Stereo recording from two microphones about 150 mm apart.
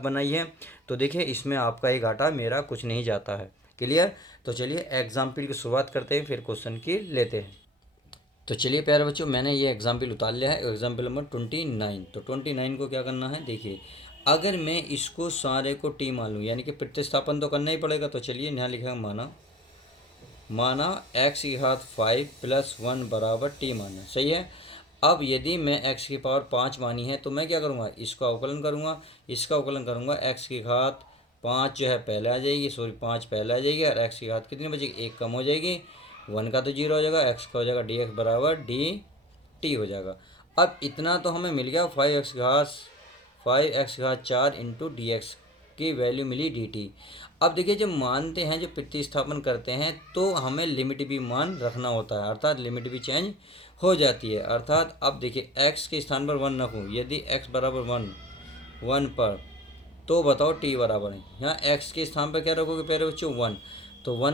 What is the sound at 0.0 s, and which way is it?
Speech, 15° left (ahead or behind).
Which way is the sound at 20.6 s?
45° left (ahead or behind).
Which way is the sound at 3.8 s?
25° left (ahead or behind).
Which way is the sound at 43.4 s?
40° left (ahead or behind).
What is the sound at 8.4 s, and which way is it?
Speech, 30° left (ahead or behind).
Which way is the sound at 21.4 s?
40° left (ahead or behind).